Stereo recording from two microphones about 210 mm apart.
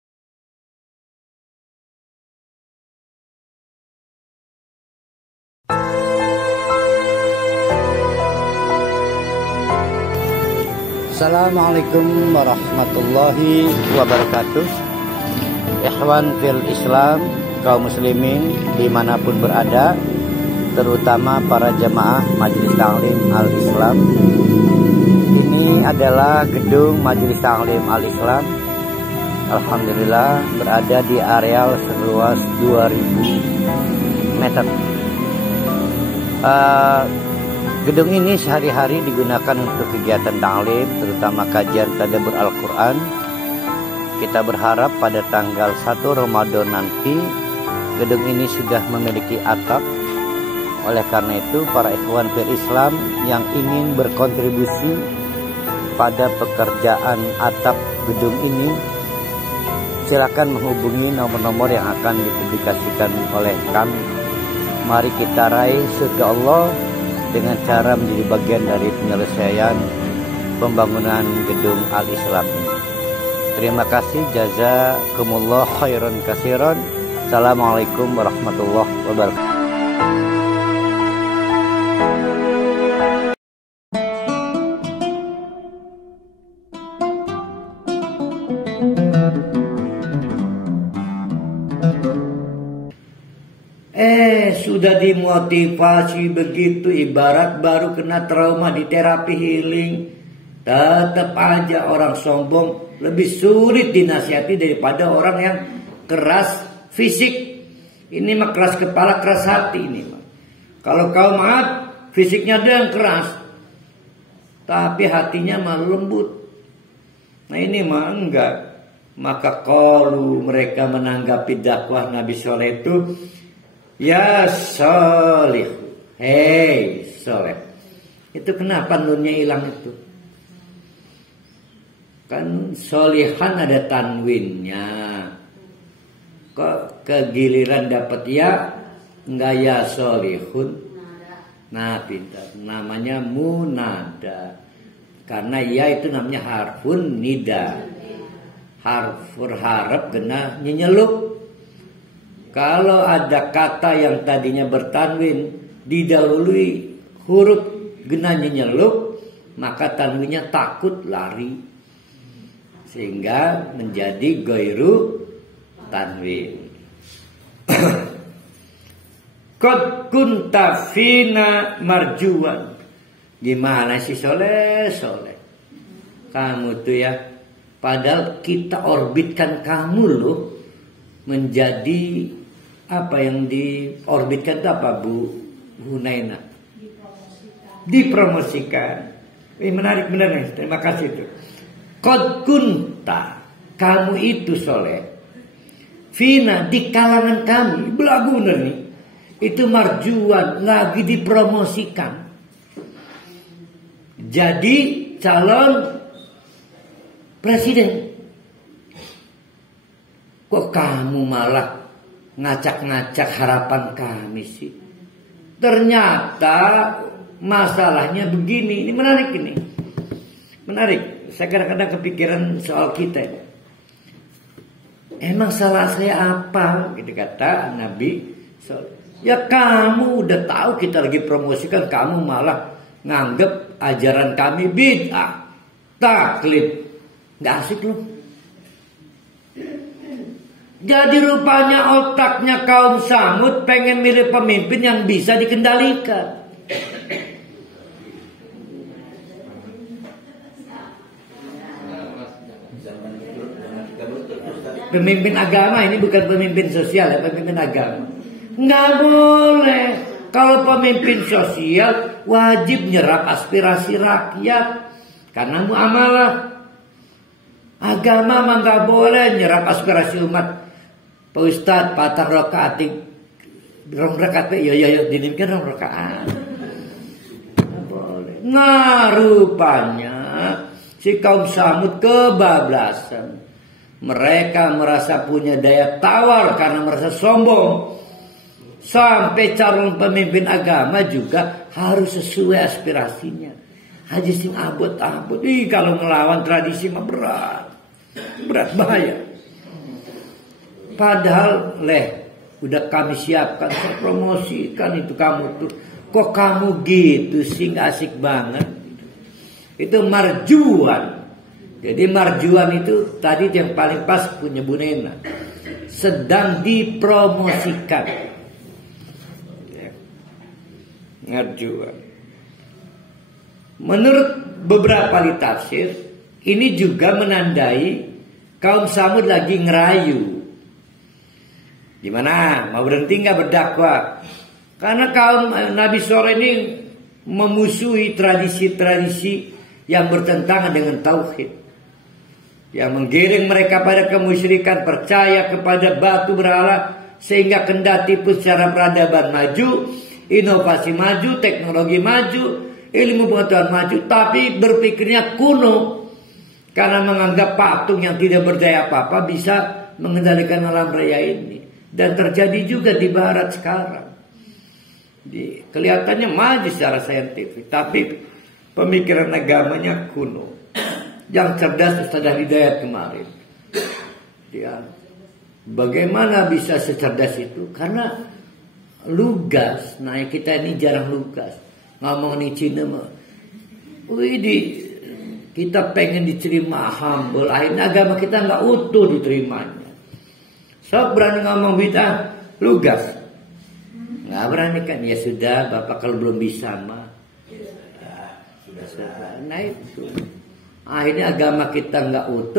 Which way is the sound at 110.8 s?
45° left (ahead or behind).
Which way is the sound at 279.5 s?
40° left (ahead or behind).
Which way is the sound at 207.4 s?
40° left (ahead or behind).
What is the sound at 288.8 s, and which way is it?
A man's voice, 40° left (ahead or behind).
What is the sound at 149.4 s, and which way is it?
Speech, 40° left (ahead or behind).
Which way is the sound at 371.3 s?
40° left (ahead or behind).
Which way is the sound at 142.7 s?
40° left (ahead or behind).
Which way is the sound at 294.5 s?
40° left (ahead or behind).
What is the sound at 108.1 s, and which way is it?
A man's voice, 40° left (ahead or behind).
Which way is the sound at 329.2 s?
45° left (ahead or behind).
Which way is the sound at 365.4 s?
45° left (ahead or behind).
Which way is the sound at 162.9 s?
45° left (ahead or behind).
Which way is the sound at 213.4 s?
45° left (ahead or behind).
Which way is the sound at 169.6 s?
45° left (ahead or behind).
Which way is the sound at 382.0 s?
45° left (ahead or behind).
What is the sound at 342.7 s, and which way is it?
Speech, 45° left (ahead or behind).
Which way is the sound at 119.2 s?
45° left (ahead or behind).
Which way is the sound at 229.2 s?
50° left (ahead or behind).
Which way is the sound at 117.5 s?
50° left (ahead or behind).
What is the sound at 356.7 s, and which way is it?
A man's voice, 40° left (ahead or behind).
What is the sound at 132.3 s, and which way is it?
A man's voice, 40° left (ahead or behind).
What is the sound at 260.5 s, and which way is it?
A man's voice, 45° left (ahead or behind).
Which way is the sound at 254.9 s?
40° left (ahead or behind).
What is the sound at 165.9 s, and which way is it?
Speech, 45° left (ahead or behind).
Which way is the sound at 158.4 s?
40° left (ahead or behind).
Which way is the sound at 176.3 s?
45° left (ahead or behind).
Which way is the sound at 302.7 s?
45° left (ahead or behind).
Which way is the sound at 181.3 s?
40° left (ahead or behind).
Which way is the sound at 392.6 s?
45° left (ahead or behind).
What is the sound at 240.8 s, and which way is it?
Speech, 45° left (ahead or behind).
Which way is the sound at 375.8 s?
45° left (ahead or behind).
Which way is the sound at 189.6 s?
45° left (ahead or behind).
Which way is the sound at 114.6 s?
45° left (ahead or behind).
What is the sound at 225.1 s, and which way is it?
Speech, 40° left (ahead or behind).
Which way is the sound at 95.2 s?
45° left (ahead or behind).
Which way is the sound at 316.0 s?
45° left (ahead or behind).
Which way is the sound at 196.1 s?
45° left (ahead or behind).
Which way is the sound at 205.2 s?
45° left (ahead or behind).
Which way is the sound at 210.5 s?
45° left (ahead or behind).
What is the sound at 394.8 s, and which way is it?
Speech, 40° left (ahead or behind).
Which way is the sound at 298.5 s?
45° left (ahead or behind).